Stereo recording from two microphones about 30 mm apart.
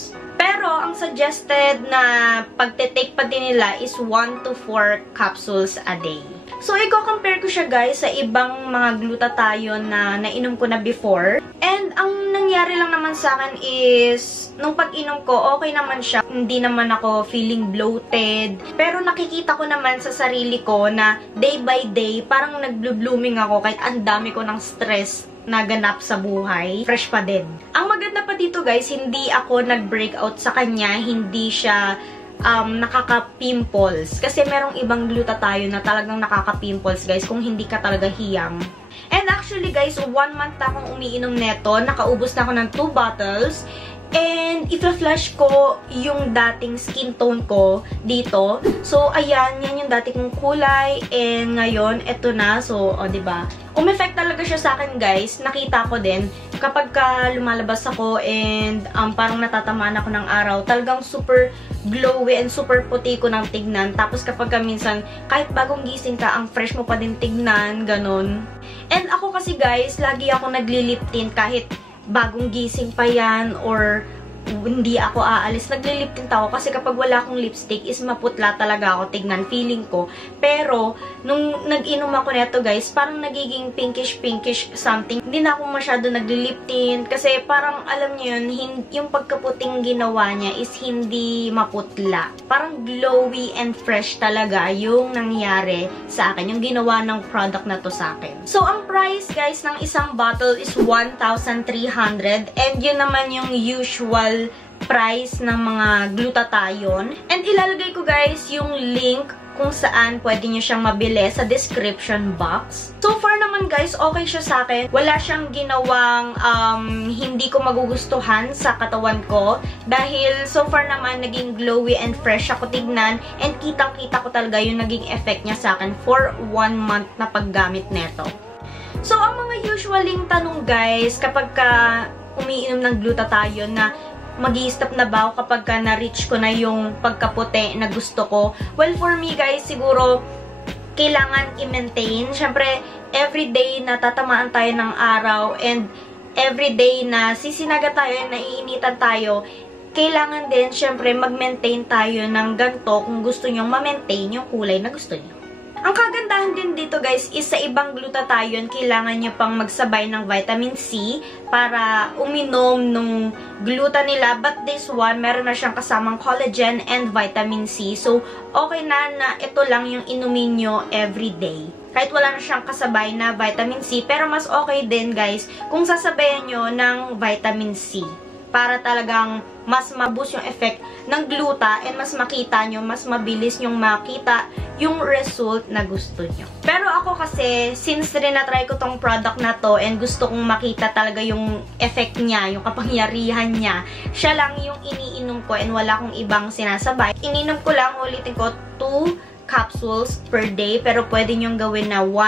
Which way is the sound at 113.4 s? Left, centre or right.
Centre.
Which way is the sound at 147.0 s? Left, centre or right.
Centre.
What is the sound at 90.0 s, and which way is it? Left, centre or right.
A woman's voice, centre.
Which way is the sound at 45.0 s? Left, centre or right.
Centre.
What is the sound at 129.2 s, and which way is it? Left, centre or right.
A woman's voice, centre.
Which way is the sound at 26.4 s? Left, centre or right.
Centre.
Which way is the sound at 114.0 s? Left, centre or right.
Centre.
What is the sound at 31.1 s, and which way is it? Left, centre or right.
A woman's voice, centre.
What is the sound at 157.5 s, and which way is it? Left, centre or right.
A woman's voice, centre.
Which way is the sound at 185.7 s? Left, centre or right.
Left.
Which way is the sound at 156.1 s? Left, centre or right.
Centre.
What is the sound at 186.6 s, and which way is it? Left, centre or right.
A woman's voice, centre.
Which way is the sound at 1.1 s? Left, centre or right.
Centre.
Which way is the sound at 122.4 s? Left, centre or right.
Centre.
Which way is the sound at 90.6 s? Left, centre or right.
Centre.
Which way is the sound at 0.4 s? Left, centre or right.
Centre.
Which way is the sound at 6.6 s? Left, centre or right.
Centre.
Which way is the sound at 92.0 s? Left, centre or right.
Centre.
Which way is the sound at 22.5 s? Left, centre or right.
Centre.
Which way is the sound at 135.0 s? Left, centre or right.
Centre.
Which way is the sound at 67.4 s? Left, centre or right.
Centre.